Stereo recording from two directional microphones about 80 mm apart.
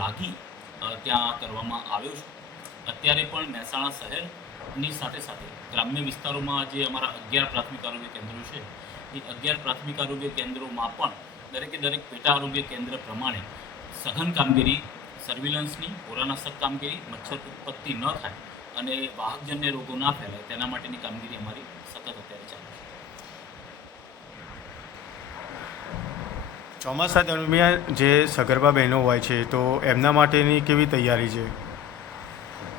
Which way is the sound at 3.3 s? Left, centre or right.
Centre.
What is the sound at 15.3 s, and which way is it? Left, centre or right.
A man's voice, right.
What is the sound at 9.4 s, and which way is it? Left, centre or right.
A man's voice, right.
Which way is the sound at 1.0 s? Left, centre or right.
Right.